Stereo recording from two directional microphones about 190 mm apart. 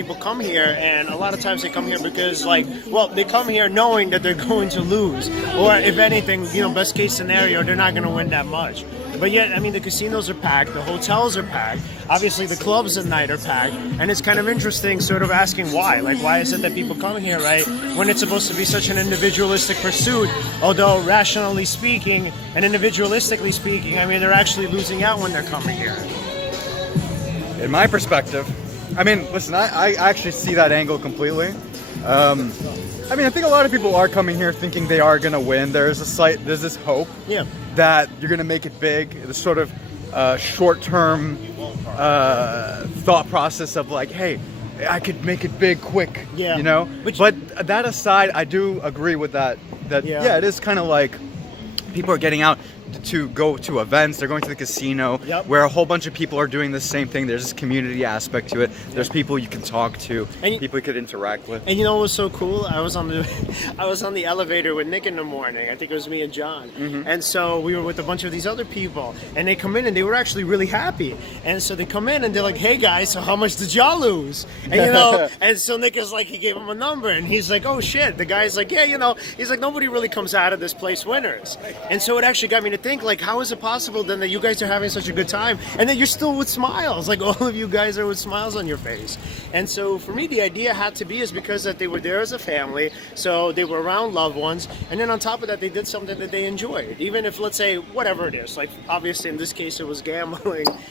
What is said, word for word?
People come here, and a lot of times they come here because, like, well, they come here knowing that they're going to lose, or if anything, you know, best case scenario, they're not going to win that much. But yet, I mean, the casinos are packed, the hotels are packed, obviously the clubs at night are packed, and it's kind of interesting sort of asking why. Like, why is it that people come here, right, when it's supposed to be such an individualistic pursuit, although rationally speaking and individualistically speaking, I mean, they're actually losing out when they're coming here. In my perspective, I mean, listen, I, I actually see that angle completely. Um, I mean, I think a lot of people are coming here thinking they are going to win. There's a slight, there's this hope yeah. that you're going to make it big. This sort of uh, short-term uh, thought process of like, hey, I could make it big quick, yeah. you know? But, but that aside, I do agree with that. That yeah, yeah it is kind of like people are getting out to go to events, they're going to the casino, yep. where a whole bunch of people are doing the same thing. There's this community aspect to it. There's people you can talk to, and people you could interact with. And you know what was so cool? I was on the I was on the elevator with Nick in the morning. I think it was me and John. Mm-hmm. And so we were with a bunch of these other people, and they come in and they were actually really happy. And so they come in and they're like, "Hey guys, so how much did y'all lose?" And you know, and so Nick is like, he gave him a number, and he's like, "Oh shit." The guy's like, "Yeah, you know," he's like, "Nobody really comes out of this place winners." And so it actually got me to think, like, how is it possible then that you guys are having such a good time and that you're still with smiles? Like, all of you guys are with smiles on your face. And so for me, the idea had to be is because that they were there as a family, so they were around loved ones, and then on top of that, they did something that they enjoyed. Even if, let's say, whatever it is, like obviously in this case it was gambling,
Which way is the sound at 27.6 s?
10° right (ahead or behind).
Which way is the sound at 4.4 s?
30° left (ahead or behind).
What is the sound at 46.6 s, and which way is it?
A man's voice, 5° right (ahead or behind).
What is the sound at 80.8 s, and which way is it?
Speech, 30° left (ahead or behind).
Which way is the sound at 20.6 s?
25° left (ahead or behind).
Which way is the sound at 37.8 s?
15° right (ahead or behind).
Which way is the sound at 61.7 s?
30° left (ahead or behind).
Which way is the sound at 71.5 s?
30° left (ahead or behind).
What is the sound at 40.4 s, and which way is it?
A man's voice, 10° right (ahead or behind).